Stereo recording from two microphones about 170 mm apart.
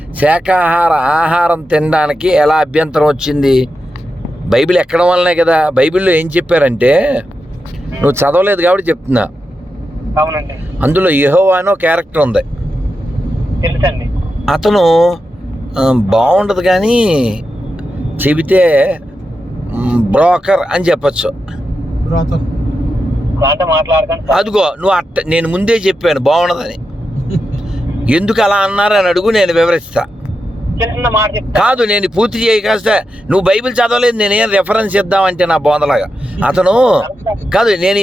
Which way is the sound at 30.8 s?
15° right (ahead or behind).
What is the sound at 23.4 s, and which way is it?
Speech, 15° right (ahead or behind).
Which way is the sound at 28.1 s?
5° right (ahead or behind).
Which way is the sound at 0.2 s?
10° right (ahead or behind).